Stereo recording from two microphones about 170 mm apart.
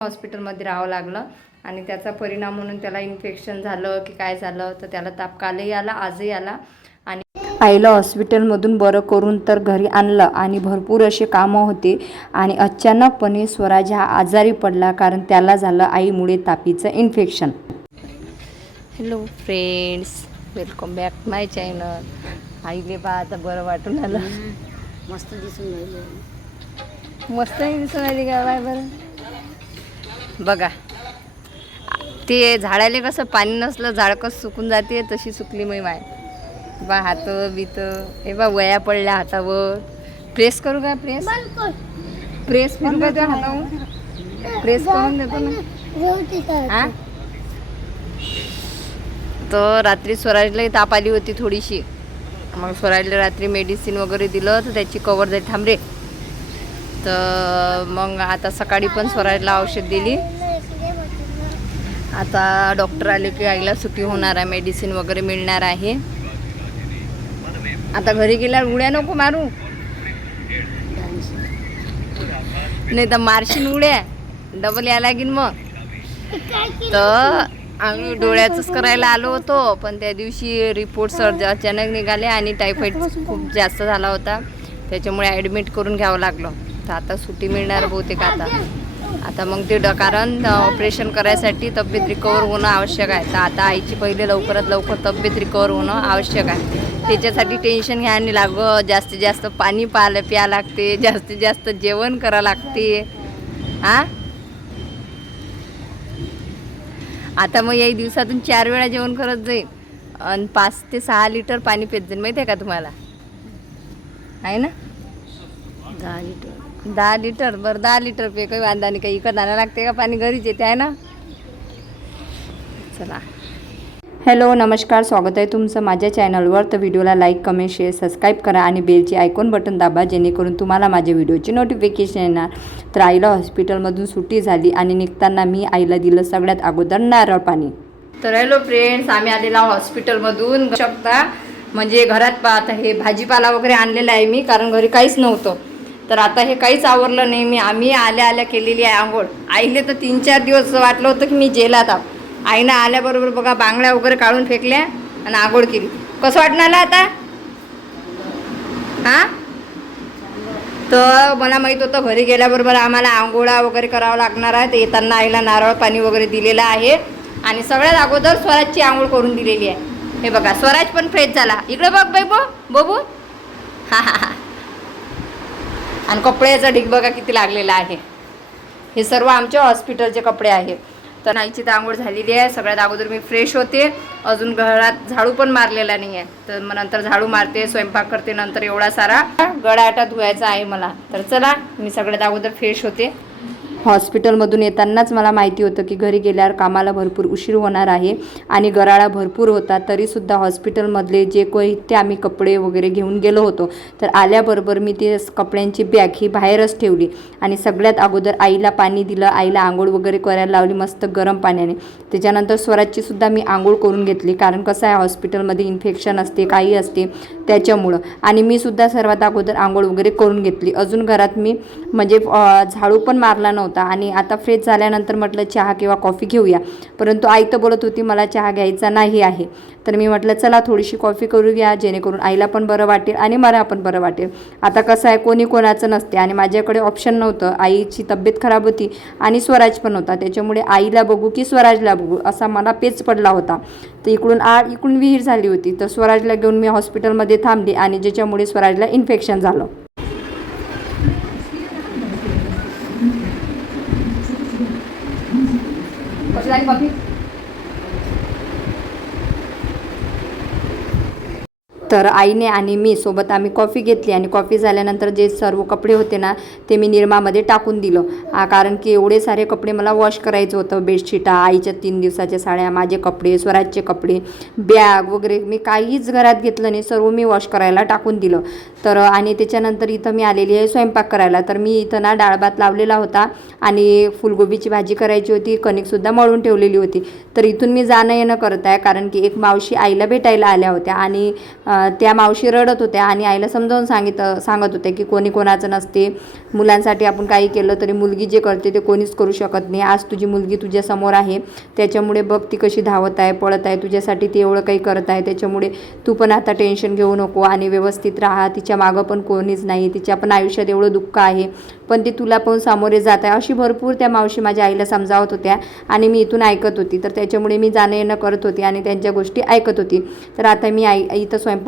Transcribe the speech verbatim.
हॉस्पिटलमध्ये राहावं लागलं आणि त्याचा परिणाम म्हणून त्याला इन्फेक्शन झालं की काय झालं तर त्याला ताप कालही आला आजही आला आणि आईला हॉस्पिटलमधून बरं करून तर घरी आणलं आणि भरपूर असे कामं होते आणि अचानकपणे स्वराज हा आजारी पडला कारण त्याला झालं आईमुळे तापीचं infection. Hello friends, welcome back माय चॅनल. आईले बा आता बरं वाटून आलं, मस्त दिसून राहिली, मस्त दिसून राहिली का बाय बरं. बघा ते झाडाले कसं पाणी नसलं झाड कसं सुकून जाते तशी सुकली मी माय बा. हात बीत हे बा वया पडल्या हातावर. प्रेस करू का? प्रेस प्रेस फिरू का त्या हातावर? प्रेस करून देतो ना. हां तर रात्री स्वराजला ताप आली होती थोडीशी, मग स्वराजला रात्री मेडिसिन वगैरे दिलं तर त्याची कवर जाईल थांबरे. तर मग आता सकाळी पण स्वराजला औषध दिली. आता डॉक्टर आले की आईला सुट्टी होणार आहे, मेडिसिन वगैरे मिळणार आहे. आता घरी गेल्यावर उड्या नको मारू, नाही तर मारशीन उड्या डबल या लागीन. मग तर आम्ही डोळ्याचंच करायला आलो होतो पण त्या दिवशी रिपोर्ट्स अचानक निघाले आणि टायफॉईड खूप जास्त झाला होता त्याच्यामुळे ॲडमिट करून घ्यावं लागलं. तर आता सुट्टी मिळणार बहुतेक आता आता मग ते ड कारण ऑपरेशन करायसाठी तब्येत रिकवर होणं आवश्यक आहे. तर आता आईची पहिले लवकरात लवकर तब्येत रिकवर होणं आवश्यक आहे. त्याच्यासाठी टेन्शन घ्यायला लागं, जास्तीत जास्त पाणी पाला प्या लागते, जास्तीत जास्त जेवण करा लागते. हां आता मग याही दिवसातून चार वेळा जेवण करत जाईल आणि पाच ते सहा लिटर पाणी पित जाईल, माहिती आहे का तुम्हाला? आहे ना, दहा लिटर दहा लिटर बरं दहा लिटर पे काही वांदा नाही, काही इकत आणायला लागते का पाणी? घरीच येते आहे ना. चला, हॅलो नमस्कार, स्वागत आहे तुमचं माझ्या चॅनलवर. तर व्हिडिओला लाईक कमेंट शेअर सबस्क्राईब करा आणि बेलची आयकॉन बटन दाबा जेणेकरून तुम्हाला माझ्या व्हिडिओची नोटिफिकेशन येणार. तर आईला हॉस्पिटलमधून सुट्टी झाली आणि निघताना मी आईला दिलं सगळ्यात अगोदर नारळ पाणी. तर हॅलो फ्रेंड्स, आम्ही आलेला हॉस्पिटलमधून शकता म्हणजे घरात आता हे भाजीपाला वगैरे आणलेला आहे मी कारण घरी काहीच नव्हतं. तर आता हे काहीच आवरलं नाही मी. आम्ही आल्या आल्या केलेली आहे आंघोळ. आईले तर तीन चार दिवस वाटलं होतं की मी जेलात आहो. आईनं आल्याबरोबर बघा बांगड्या वगैरे काढून फेकल्या आणि आंघोळ केली. कसं वाटणार आता? हां तर मला माहीत होतं घरी गेल्याबरोबर आम्हाला आंघोळा वगैरे करावं लागणार आहे. तर येताना आईला नारळ पाणी वगैरे दिलेलं आहे आणि सगळ्यात अगोदर स्वराजची आंघोळ करून दिलेली आहे. हे बघा स्वराज पण फ्रेश झाला. इकडं बघ बाई बो बबू. हां हां हां आणि कपड्याचा ढीग बघा किती लागलेला आहे. हे सर्व आमच्या हॉस्पिटलचे कपडे आहे. तर नाईची तर आंघोळ झालेली आहे. सगळ्यात अगोदर मी फ्रेश होते. अजून घरात झाडू पण मारलेला नाही आहे. तर मग नंतर झाडू मारते, स्वयंपाक करते. नंतर एवढा सारा गडाटा धुवायचा आहे मला. तर चला मी सगळ्यात अगोदर फ्रेश होते. हॉस्पिटलमधून येतानाच मला माहिती होतं की घरी गेल्यावर कामाला भरपूर उशीर होणार आहे आणि गराळा भरपूर होता. तरीसुद्धा हॉस्पिटलमधले जे काही ते आम्ही कपडे वगैरे घेऊन गेलो होतो, तर आल्याबरोबर मी ते कपड्यांची बॅग ही बाहेरच ठेवली आणि सगळ्यात अगोदर आईला पाणी दिलं. आईला आंघोळ वगैरे करायला लावली मस्त गरम पाण्याने. त्याच्यानंतर स्वराजचीसुद्धा मी आंघोळ करून घेतली, कारण कसं आहे हॉस्पिटलमध्ये इन्फेक्शन असते, काही असते त्याच्यामुळं. आणि मी सुद्धा सर्वात अगोदर आंघोळ वगैरे करून घेतली. अजून घरात मी म्हणजे झाडू पण मारला नव्हता आणि आता फ्रेश झाल्यानंतर म्हटलं चहा किंवा कॉफी घेऊया. परंतु आई तर बोलत होती मला चहा घ्यायचा नाही आहे. तर मी म्हटलं चला थोडीशी कॉफी करूया, जेणेकरून आईला पण बरं वाटेल आणि मला पण बरं वाटेल. आता कसं आहे कोणी कोणाचं नसते आणि माझ्याकडे ऑप्शन नव्हतं. आईची तब्येत खराब होती आणि स्वराज पण होता. त्याच्यामुळे आईला बघू की स्वराजला बघू असा मला पेच पडला होता. तर इकडून आड इकडून विहीर झाली होती. तर स्वराजला घेऊन मी हॉस्पिटलमध्ये थांबली आणि ज्याच्यामुळे स्वराजला इन्फेक्शन झालं. कॉफी तर आईने आणि मी सोबत आम्ही कॉफी घेतली आणि कॉफी झाल्यानंतर जे सर्व कपडे होते ना ते मी निरमामध्ये टाकून दिलं. कारण की एवढे सारे कपडे मला वॉश करायचं होतं. बेडशीटा, आईच्या तीन दिवसाच्या साड्या, माझे कपडे, स्वराजचे कपडे, बॅग वगैरे मी काहीच घरात घेतलं नाही, सर्व मी वॉश करायला टाकून दिलं. तर आणि त्याच्यानंतर इथं मी आलेली आहे स्वयंपाक करायला. तर मी इथं ना डाळ भात लावलेला होता आणि फुलगोबीची भाजी करायची होती, कणिकसुद्धा मळून ठेवलेली होती. तर इथून मी जाणं येणं करत आहे, कारण की एक मावशी आईला भेटायला आल्या होत्या आणि त्या मावशी रडत होत्या आणि आईला समजावून सांगित सांगत होत्या की कोणी कोणाचं नसते. मुलांसाठी आपण काही केलं तरी मुलगी जे करते ते कोणीच करू शकत नाही. आज तुझी मुलगी तुझ्यासमोर आहे, त्याच्यामुळे बघ ती कशी धावत आहे, पळत आहे, तुझ्यासाठी ती एवढं काही करत आहे. त्याच्यामुळे तू पण आता टेन्शन घेऊ नको आणि व्यवस्थित राहा. तिच्या मागं पण कोणीच नाही, तिच्या पण आयुष्यात एवढं दुःख आहे, पण ती तुला पण सामोरे जात आहे. अशी भरपूर त्या मावशी माझ्या आईला समजावत होत्या आणि मी इथून ऐकत होती. तर त्याच्यामुळे मी जाणं येणं करत होती आणि त्यांच्या गोष्टी ऐकत होती. तर आता मी आई इथं स्वयंपाक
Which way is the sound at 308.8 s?
25° left (ahead or behind).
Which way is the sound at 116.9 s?
15° right (ahead or behind).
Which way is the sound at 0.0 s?
5° left (ahead or behind).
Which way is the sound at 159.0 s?
Centre (ahead or behind).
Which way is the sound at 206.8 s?
5° right (ahead or behind).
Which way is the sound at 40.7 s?
20° right (ahead or behind).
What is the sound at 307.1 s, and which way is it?
A woman's voice, 25° left (ahead or behind).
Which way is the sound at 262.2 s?
5° right (ahead or behind).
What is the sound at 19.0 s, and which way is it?
A woman's voice, 5° right (ahead or behind).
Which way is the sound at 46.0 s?
25° right (ahead or behind).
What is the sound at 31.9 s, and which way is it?
Speech, 10° right (ahead or behind).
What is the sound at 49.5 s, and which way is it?
Speech, centre (ahead or behind).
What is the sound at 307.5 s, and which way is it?
A woman's voice, centre (ahead or behind).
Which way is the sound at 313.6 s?
5° left (ahead or behind).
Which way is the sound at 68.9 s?
5° left (ahead or behind).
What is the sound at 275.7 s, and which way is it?
A woman's voice, centre (ahead or behind).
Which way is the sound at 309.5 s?
Centre (ahead or behind).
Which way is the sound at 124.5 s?
Centre (ahead or behind).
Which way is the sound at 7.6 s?
10° right (ahead or behind).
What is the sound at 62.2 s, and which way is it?
Speech, centre (ahead or behind).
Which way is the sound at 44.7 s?
15° right (ahead or behind).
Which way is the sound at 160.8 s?
10° left (ahead or behind).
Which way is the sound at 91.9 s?
Centre (ahead or behind).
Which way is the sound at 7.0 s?
5° left (ahead or behind).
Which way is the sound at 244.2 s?
10° left (ahead or behind).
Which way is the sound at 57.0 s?
5° left (ahead or behind).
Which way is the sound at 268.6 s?
Centre (ahead or behind).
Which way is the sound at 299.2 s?
Centre (ahead or behind).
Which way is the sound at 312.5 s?
25° left (ahead or behind).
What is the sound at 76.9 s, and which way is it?
Speech, 5° right (ahead or behind).